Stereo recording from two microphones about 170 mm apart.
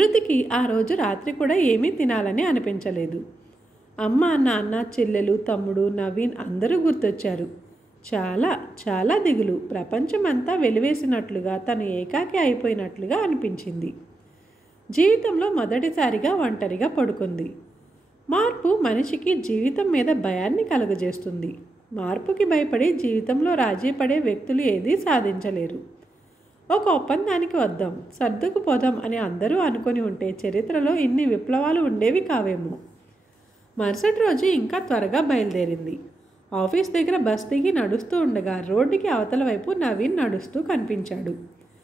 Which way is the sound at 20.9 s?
5° left (ahead or behind).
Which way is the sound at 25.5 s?
5° left (ahead or behind).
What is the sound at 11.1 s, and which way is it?
A woman's voice, 10° left (ahead or behind).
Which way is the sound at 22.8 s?
60° left (ahead or behind).